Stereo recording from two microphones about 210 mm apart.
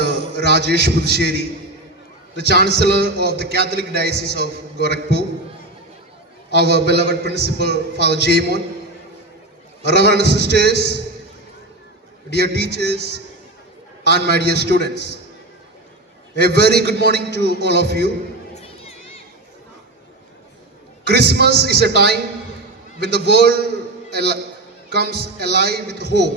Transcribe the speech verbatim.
Uh, Rajesh Puducherry, the Chancellor of the Catholic Diocese of Gorakhpur, our beloved Principal Father Jaymon, Reverend Sisters, dear teachers, and my dear students. A very good morning to all of you. Christmas is a time when the world comes alive with hope.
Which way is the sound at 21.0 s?
50° right (ahead or behind).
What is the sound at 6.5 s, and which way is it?
A man's voice, 50° right (ahead or behind).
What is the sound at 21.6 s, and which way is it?
A man's voice, 50° right (ahead or behind).